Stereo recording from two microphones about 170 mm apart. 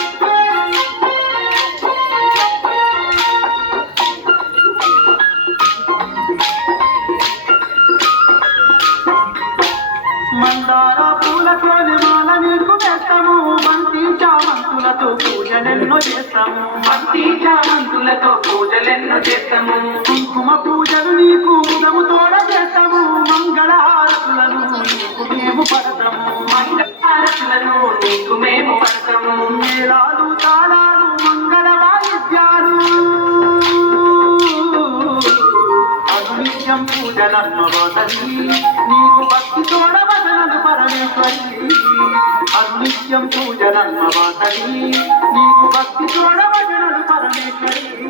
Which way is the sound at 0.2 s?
35° right (ahead or behind).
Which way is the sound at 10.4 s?
40° right (ahead or behind).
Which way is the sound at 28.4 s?
45° right (ahead or behind).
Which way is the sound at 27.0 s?
45° right (ahead or behind).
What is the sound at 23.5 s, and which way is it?
Music, 45° right (ahead or behind).